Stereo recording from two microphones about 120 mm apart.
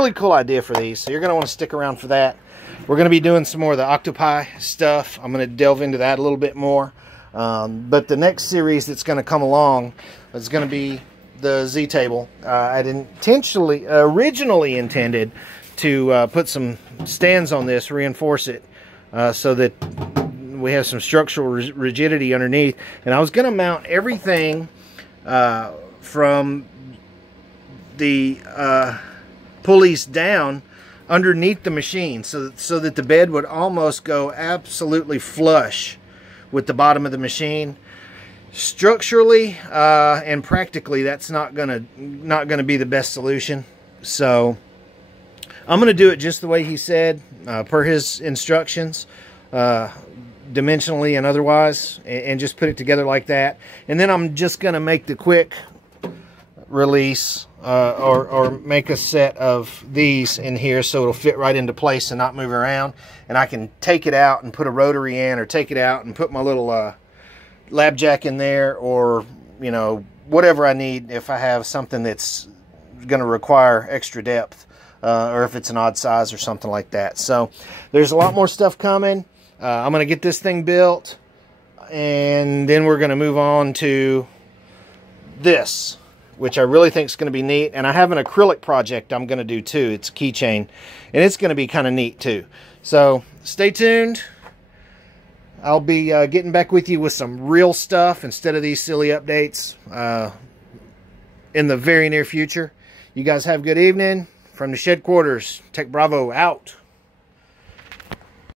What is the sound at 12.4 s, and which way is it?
Speech, 20° right (ahead or behind).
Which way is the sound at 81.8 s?
45° right (ahead or behind).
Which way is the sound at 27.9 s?
Centre (ahead or behind).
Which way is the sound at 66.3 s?
15° left (ahead or behind).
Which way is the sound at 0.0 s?
10° right (ahead or behind).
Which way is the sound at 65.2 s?
5° right (ahead or behind).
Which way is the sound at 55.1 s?
35° right (ahead or behind).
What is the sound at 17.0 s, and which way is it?
Speech, 15° right (ahead or behind).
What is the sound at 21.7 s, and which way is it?
Speech, 10° right (ahead or behind).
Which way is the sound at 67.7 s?
Centre (ahead or behind).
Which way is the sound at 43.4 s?
5° left (ahead or behind).